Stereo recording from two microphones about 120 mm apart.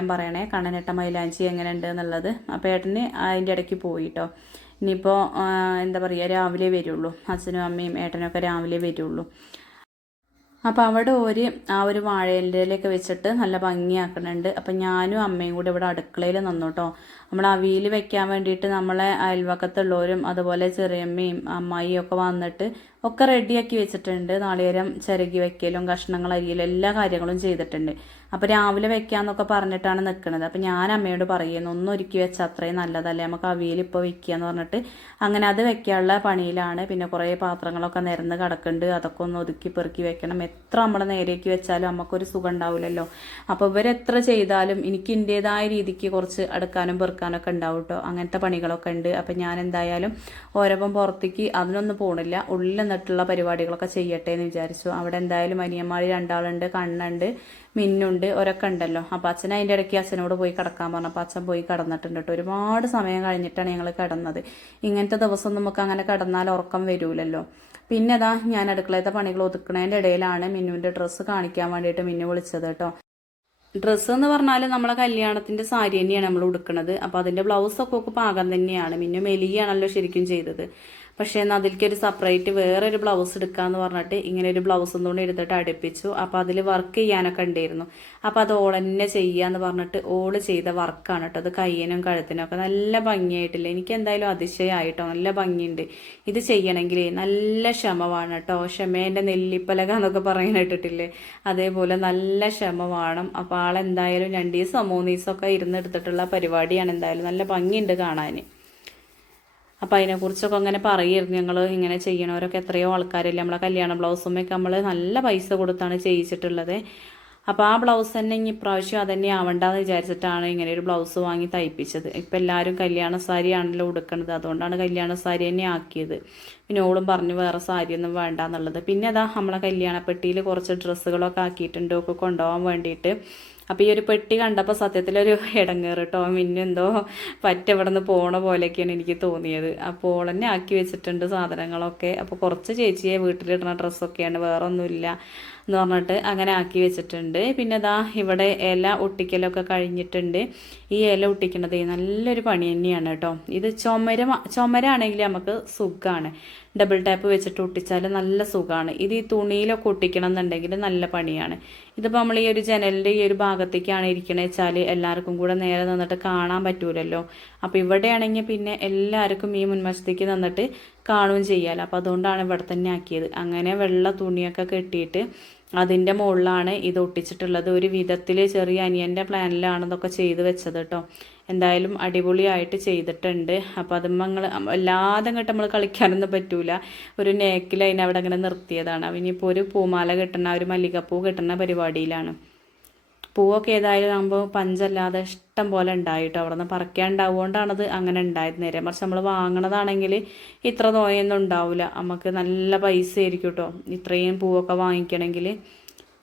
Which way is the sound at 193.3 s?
10° left (ahead or behind).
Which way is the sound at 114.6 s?
5° left (ahead or behind).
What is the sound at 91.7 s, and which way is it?
Speech, 15° left (ahead or behind).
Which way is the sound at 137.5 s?
5° left (ahead or behind).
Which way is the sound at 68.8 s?
25° left (ahead or behind).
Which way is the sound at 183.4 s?
5° left (ahead or behind).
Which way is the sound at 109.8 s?
5° left (ahead or behind).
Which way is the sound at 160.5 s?
5° left (ahead or behind).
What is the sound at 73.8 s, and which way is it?
A woman's voice, 10° left (ahead or behind).